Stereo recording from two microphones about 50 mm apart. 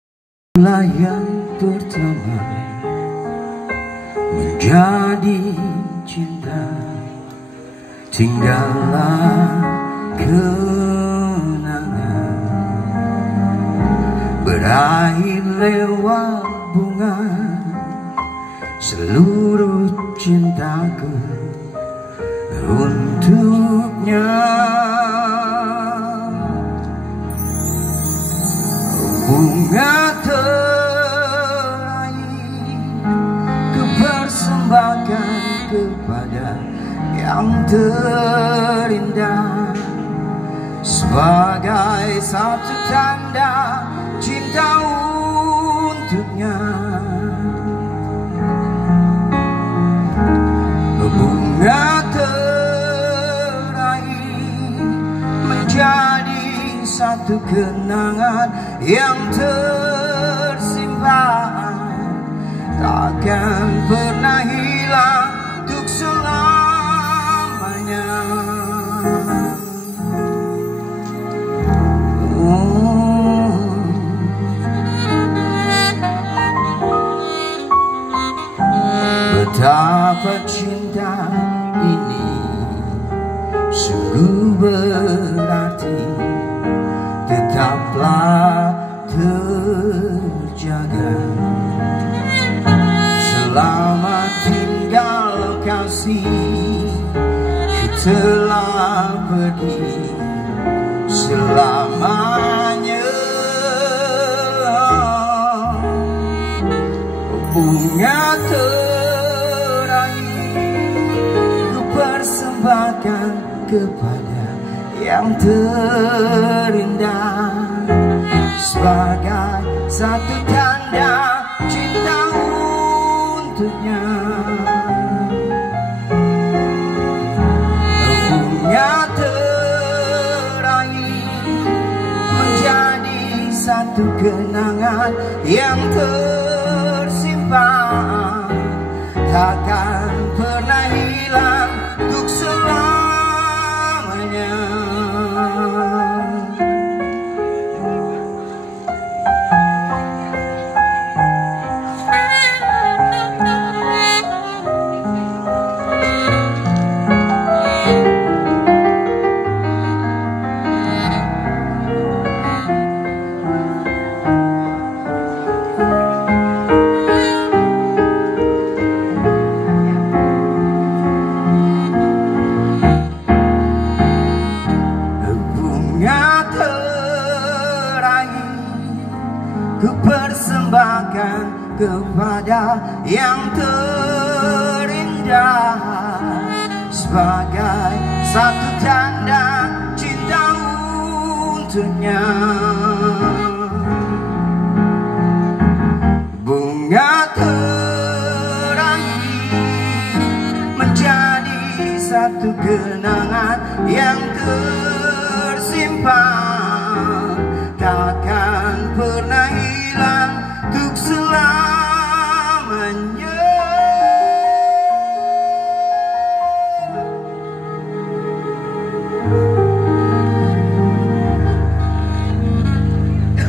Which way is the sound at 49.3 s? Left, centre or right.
Left.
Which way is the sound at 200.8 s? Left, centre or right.
Centre.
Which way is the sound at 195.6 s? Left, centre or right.
Centre.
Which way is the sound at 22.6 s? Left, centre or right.
Left.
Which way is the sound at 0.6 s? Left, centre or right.
Left.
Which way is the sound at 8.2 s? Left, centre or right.
Left.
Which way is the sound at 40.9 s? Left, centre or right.
Left.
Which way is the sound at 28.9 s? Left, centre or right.
Left.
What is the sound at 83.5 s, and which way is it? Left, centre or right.
Music, left.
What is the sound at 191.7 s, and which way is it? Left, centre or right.
Music, left.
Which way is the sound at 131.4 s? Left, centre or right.
Left.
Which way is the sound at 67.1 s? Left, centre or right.
Left.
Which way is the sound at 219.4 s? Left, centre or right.
Left.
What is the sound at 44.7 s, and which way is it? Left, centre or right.
Music, left.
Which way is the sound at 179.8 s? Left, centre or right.
Left.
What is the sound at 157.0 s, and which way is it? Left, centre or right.
Music, left.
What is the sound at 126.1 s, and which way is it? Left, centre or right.
Music, left.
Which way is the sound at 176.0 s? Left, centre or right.
Centre.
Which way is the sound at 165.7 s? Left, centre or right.
Centre.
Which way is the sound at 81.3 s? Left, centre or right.
Left.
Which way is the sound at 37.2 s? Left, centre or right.
Left.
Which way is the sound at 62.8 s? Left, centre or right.
Left.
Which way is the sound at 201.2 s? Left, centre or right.
Centre.